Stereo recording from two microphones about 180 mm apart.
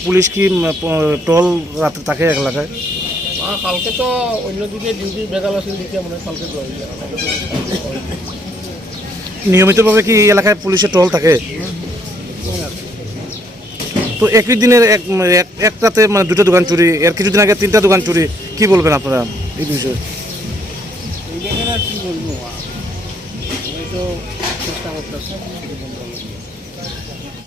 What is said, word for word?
Police কি টল রাতে থাকে এলাকায়? কালকে তো অন্যদিকে ডিউটি বেগাল আছিল দেখি মানে কালকে নিয়মিতভাবে কি এলাকায় পুলিশের টল থাকে? তো একই দিনের এক একটাতে মানে দুটো দোকান চুরি, এর কিছুদিন আগে তিনটা দোকান চুরি, কি বলবেন আপনারা এই বিষয়ে? কি বলবো, আমি তো চেষ্টা করতেছি।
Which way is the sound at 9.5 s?
15° right (ahead or behind).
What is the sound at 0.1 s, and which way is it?
Speech, 10° right (ahead or behind).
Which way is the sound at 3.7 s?
5° right (ahead or behind).